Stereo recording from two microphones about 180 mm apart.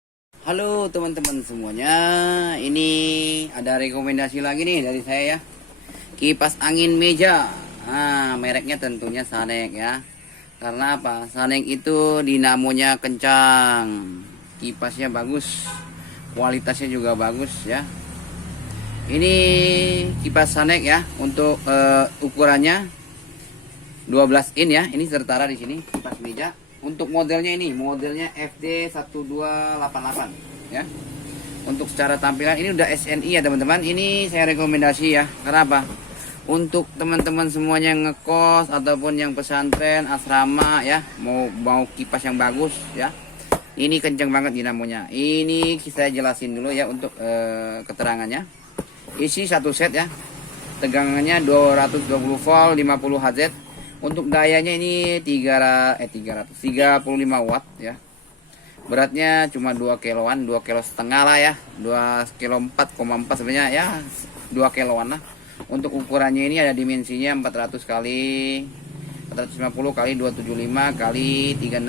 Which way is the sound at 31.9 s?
65° left (ahead or behind).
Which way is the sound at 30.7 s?
60° left (ahead or behind).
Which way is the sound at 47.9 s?
60° left (ahead or behind).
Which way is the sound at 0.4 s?
45° left (ahead or behind).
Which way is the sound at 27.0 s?
60° left (ahead or behind).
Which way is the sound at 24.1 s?
60° left (ahead or behind).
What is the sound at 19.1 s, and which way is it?
Speech, 65° left (ahead or behind).